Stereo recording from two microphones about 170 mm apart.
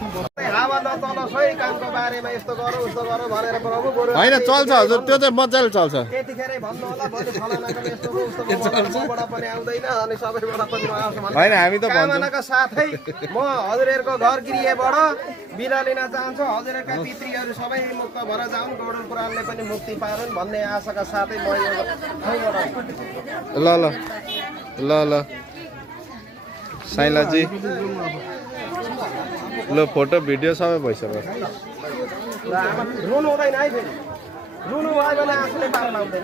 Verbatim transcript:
होइन चल्छ हजुर, त्यो चाहिँ मजाले चल्छ। होइन हामी त भन्छौँ साथै म हजुरहरूको घर गृहबाट बिदा लिन चाहन्छु। हजुरहरूका पितृहरू सबै मुक्त भएर जाउन्, गौडन पुराणले पनि मुक्ति पारुन् भन्ने आशाका साथै म ल ल ल ल साइलाजी ल फोटो भिडियो सबै भइसक्यो। रुनु हुँदैन है, फेरि रुनु भयो भने आफूले पार लाउँदैन।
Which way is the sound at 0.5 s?
5° left (ahead or behind).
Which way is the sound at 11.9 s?
5° right (ahead or behind).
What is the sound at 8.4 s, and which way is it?
Speech, 90° left.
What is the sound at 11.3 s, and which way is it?
Speech, 15° left (ahead or behind).